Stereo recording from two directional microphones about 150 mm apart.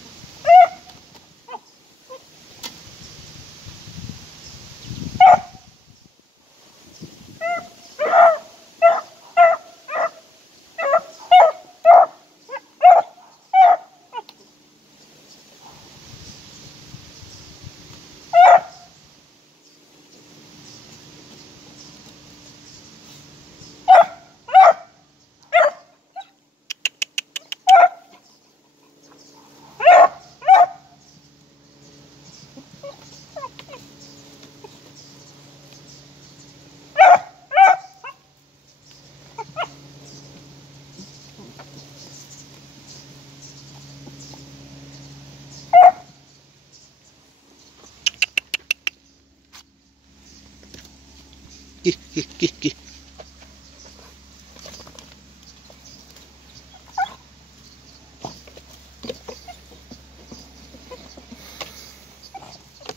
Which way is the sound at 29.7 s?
40° left (ahead or behind).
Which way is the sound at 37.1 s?
35° left (ahead or behind).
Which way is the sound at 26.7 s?
15° left (ahead or behind).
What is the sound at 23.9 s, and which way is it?
Dog, 30° left (ahead or behind).